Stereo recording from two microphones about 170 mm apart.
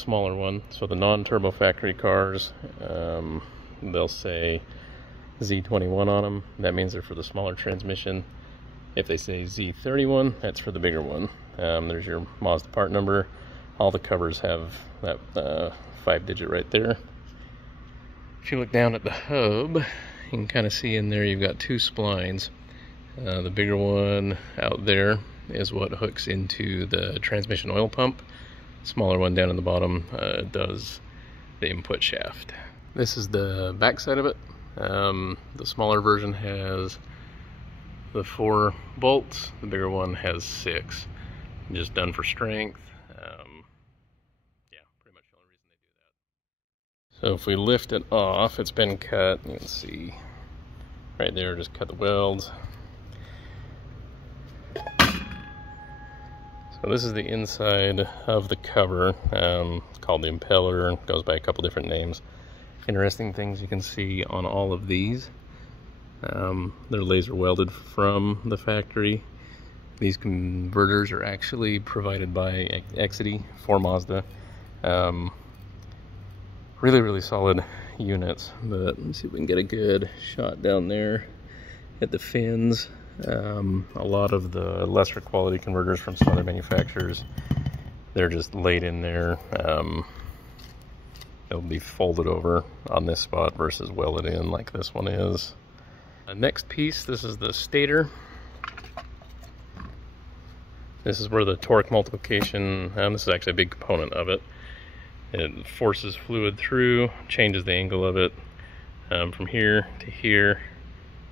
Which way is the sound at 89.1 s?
5° left (ahead or behind).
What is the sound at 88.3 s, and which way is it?
Speech, 10° left (ahead or behind).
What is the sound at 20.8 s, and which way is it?
Speech, 65° right (ahead or behind).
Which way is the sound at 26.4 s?
60° right (ahead or behind).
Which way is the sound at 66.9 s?
25° left (ahead or behind).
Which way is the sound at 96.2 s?
15° left (ahead or behind).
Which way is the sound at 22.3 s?
60° right (ahead or behind).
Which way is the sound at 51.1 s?
30° left (ahead or behind).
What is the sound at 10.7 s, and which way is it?
Speech, 25° right (ahead or behind).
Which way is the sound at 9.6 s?
40° right (ahead or behind).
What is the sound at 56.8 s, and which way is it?
Speech, centre (ahead or behind).